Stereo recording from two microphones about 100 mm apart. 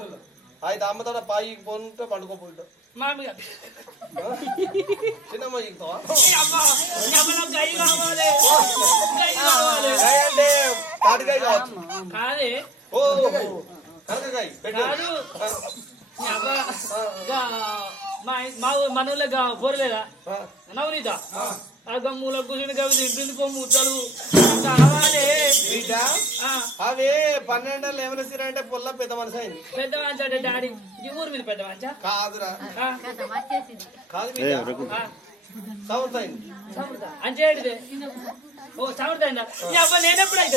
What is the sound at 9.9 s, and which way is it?
Speech, 20° right (ahead or behind).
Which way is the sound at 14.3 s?
15° left (ahead or behind).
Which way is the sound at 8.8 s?
15° right (ahead or behind).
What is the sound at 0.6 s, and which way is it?
A man's voice, centre (ahead or behind).